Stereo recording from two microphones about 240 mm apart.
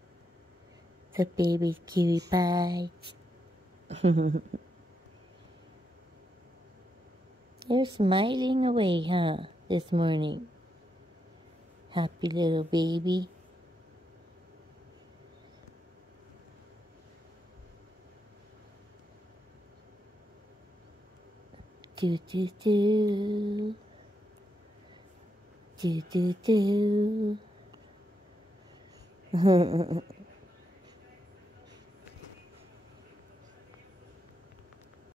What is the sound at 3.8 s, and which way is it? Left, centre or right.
Speech, right.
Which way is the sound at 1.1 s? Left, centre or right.
Centre.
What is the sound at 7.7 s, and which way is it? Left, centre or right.
A woman's voice, centre.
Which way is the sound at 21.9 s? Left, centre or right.
Centre.